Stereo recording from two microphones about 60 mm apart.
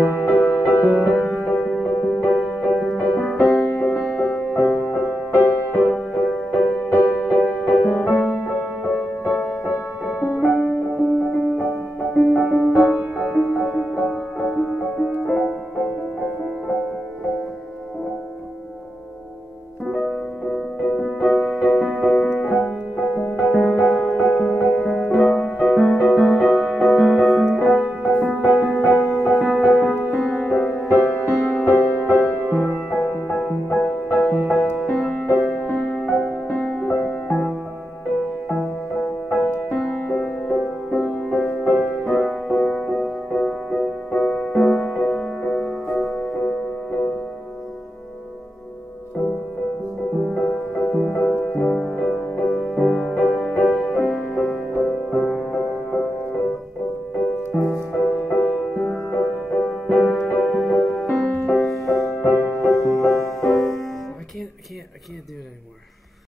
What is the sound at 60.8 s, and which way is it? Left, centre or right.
Music, centre.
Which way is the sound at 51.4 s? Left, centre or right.
Left.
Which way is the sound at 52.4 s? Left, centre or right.
Centre.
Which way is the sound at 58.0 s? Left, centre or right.
Centre.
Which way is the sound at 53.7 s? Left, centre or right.
Right.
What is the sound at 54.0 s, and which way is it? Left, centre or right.
Music, centre.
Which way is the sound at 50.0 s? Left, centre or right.
Centre.